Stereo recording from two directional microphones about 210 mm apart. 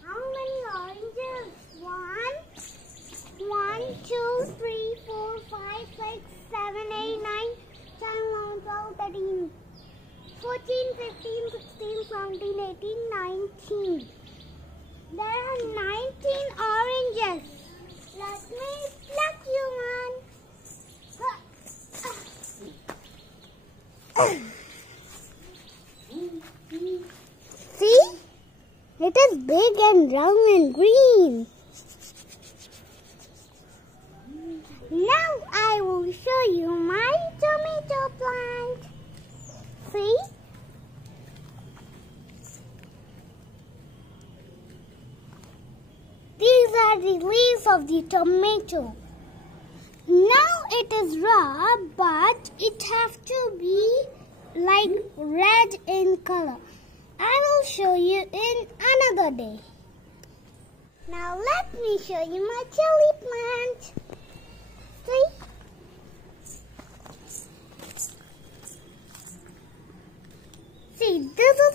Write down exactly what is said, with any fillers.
How many oranges? One, one, two, three, four, five, six, seven, eight, nine, ten, eleven, twelve, thirteen, fourteen, fifteen, sixteen, seventeen, eighteen, nineteen. There are nineteen oranges. Let me pluck you one. See? It is big and round and green. Now I will show you my tomato plant. See? These are the leaves of the tomato. Now it is raw, but it has to be like red in color. I will show you in another day. Now let me show you my chili plant. See? See, this is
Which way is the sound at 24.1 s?
35° left (ahead or behind).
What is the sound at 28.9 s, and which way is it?
A child's voice, 10° left (ahead or behind).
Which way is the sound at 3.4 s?
5° left (ahead or behind).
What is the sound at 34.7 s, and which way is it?
A child's voice, 10° left (ahead or behind).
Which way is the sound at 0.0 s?
5° left (ahead or behind).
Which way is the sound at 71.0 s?
40° left (ahead or behind).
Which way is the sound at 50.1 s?
25° left (ahead or behind).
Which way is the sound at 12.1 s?
10° left (ahead or behind).